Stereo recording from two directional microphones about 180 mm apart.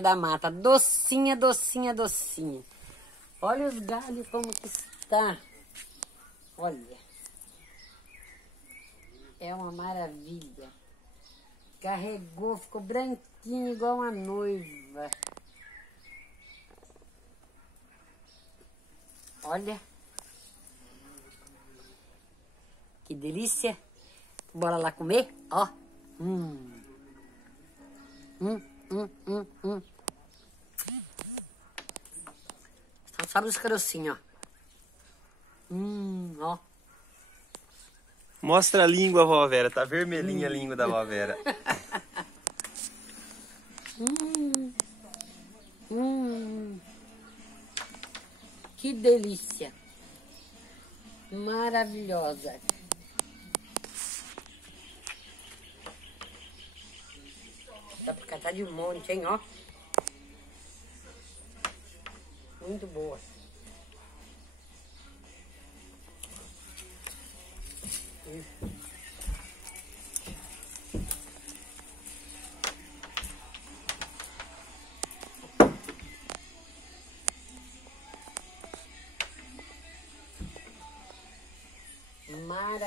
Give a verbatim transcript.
da mata, docinha, docinha, docinha. Olha os galhos como que está. Olha. É uma maravilha. Carregou, ficou branquinho igual uma noiva. Olha. Que delícia. Bora lá comer? Ó. Hum. Hum, hum, hum, hum. Só sabe os carocinhos, ó. Hum, ó. Mostra a língua, vó Vera. Tá vermelhinha hum. a língua da vó Vera. hum. Hum. Que delícia. Maravilhosa. Dá pra catar de um monte, hein, ó. Muito boa. Maravilha.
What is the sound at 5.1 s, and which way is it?
Speech, 25° left (ahead or behind).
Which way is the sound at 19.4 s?
5° left (ahead or behind).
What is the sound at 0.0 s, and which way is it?
A woman's voice, 15° right (ahead or behind).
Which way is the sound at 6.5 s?
35° left (ahead or behind).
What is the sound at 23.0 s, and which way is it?
Speech, 40° right (ahead or behind).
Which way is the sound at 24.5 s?
10° right (ahead or behind).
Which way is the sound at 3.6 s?
5° left (ahead or behind).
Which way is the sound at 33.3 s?
5° left (ahead or behind).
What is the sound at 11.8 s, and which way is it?
A woman's voice, 35° left (ahead or behind).